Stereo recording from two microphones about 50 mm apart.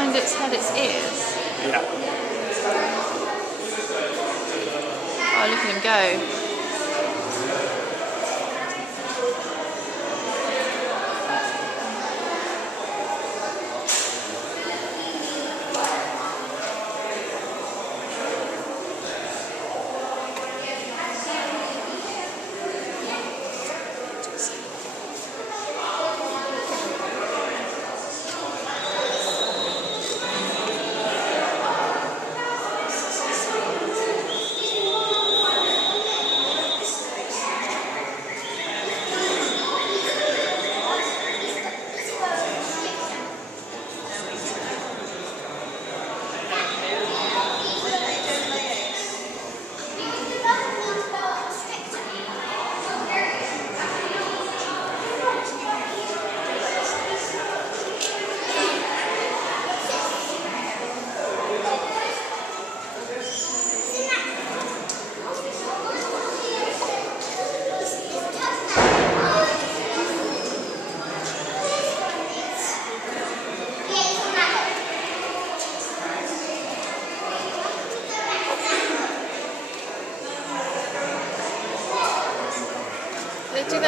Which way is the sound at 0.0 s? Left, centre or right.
Centre.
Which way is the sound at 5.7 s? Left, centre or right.
Centre.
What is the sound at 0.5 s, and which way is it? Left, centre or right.
A woman's voice, centre.